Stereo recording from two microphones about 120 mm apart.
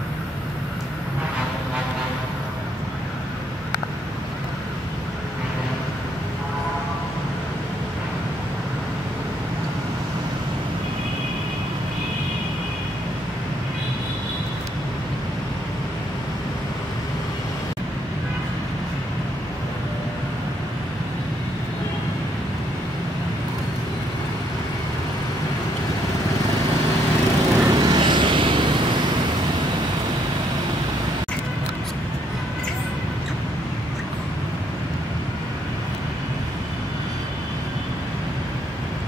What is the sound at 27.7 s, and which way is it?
Vehicle, 35° right (ahead or behind).